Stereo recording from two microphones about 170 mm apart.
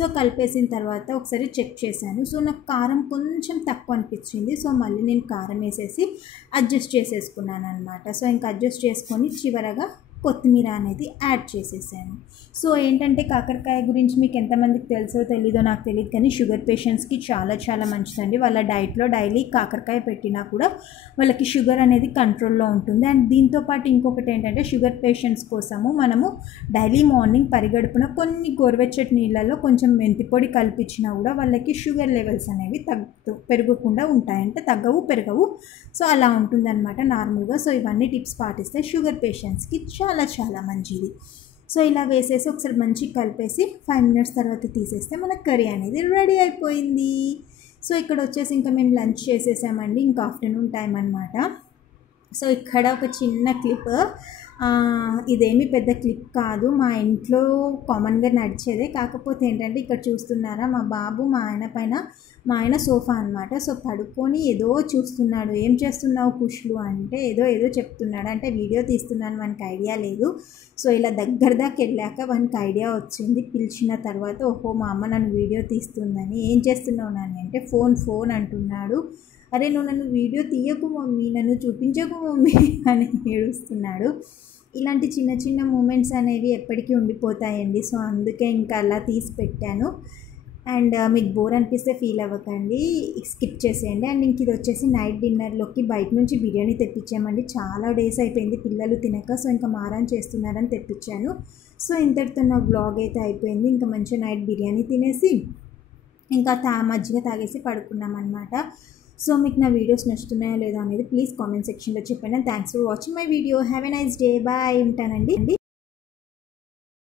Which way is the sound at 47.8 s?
30° left (ahead or behind).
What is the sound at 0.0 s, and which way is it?
A woman's voice, 30° left (ahead or behind).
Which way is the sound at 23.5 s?
35° left (ahead or behind).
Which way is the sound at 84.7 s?
20° left (ahead or behind).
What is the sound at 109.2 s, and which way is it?
A woman's voice, 20° left (ahead or behind).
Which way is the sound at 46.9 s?
30° left (ahead or behind).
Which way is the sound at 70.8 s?
20° left (ahead or behind).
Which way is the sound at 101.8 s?
15° left (ahead or behind).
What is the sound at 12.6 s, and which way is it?
A woman's voice, 30° left (ahead or behind).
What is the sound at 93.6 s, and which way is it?
A woman's voice, 20° left (ahead or behind).